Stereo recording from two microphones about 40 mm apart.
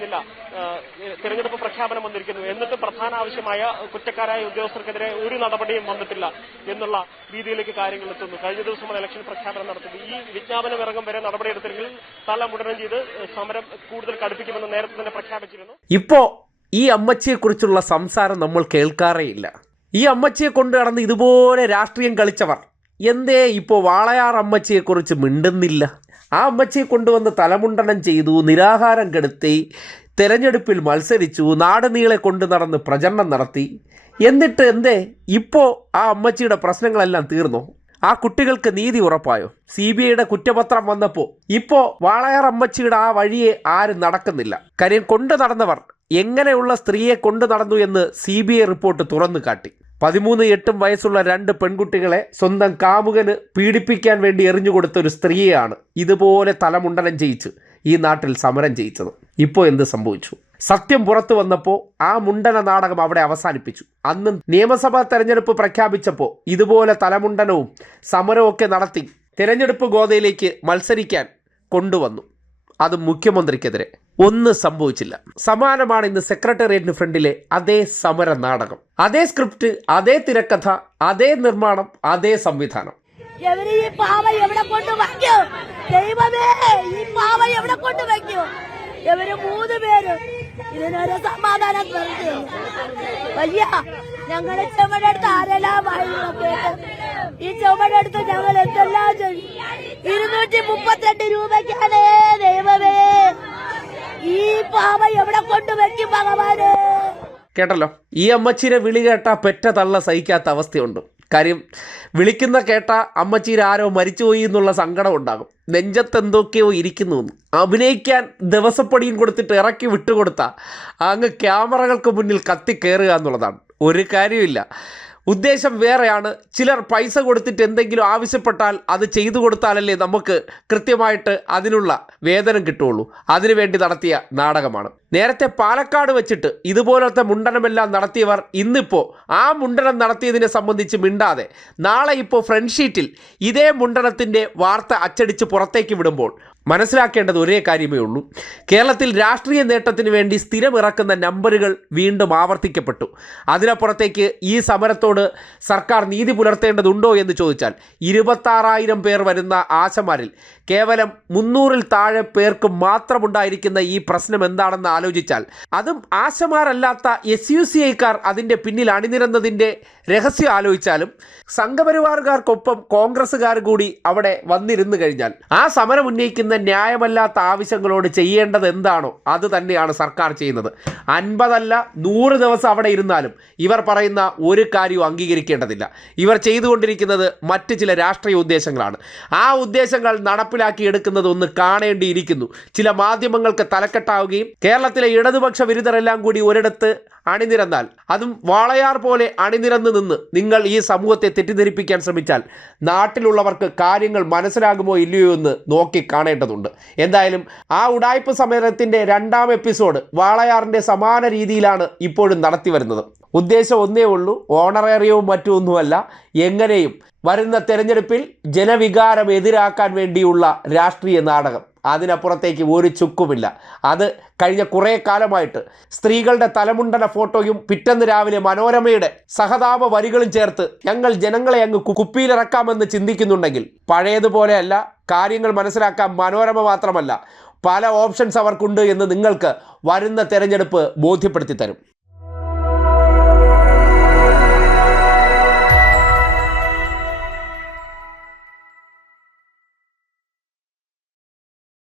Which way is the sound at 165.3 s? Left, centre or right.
Right.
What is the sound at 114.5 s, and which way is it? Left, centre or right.
Speech, right.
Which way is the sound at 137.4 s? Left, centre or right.
Right.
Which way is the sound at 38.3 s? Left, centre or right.
Right.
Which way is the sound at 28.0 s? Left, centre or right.
Right.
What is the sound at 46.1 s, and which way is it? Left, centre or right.
Speech, right.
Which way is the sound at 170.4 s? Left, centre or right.
Centre.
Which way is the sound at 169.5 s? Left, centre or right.
Centre.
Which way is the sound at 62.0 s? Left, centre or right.
Right.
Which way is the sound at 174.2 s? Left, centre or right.
Right.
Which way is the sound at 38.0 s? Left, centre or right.
Right.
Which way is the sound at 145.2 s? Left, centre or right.
Centre.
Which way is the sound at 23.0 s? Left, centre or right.
Right.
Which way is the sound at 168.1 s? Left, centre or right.
Centre.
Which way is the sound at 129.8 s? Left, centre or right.
Centre.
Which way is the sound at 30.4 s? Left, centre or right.
Right.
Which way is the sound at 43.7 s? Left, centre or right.
Right.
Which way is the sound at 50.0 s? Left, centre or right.
Right.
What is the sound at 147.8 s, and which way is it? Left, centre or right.
Speech, right.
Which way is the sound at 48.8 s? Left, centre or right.
Right.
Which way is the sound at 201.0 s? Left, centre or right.
Right.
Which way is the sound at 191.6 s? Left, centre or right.
Centre.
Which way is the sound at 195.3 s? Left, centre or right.
Right.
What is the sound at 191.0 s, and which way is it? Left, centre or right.
Speech, centre.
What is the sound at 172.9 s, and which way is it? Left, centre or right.
Speech, right.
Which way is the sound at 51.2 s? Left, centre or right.
Right.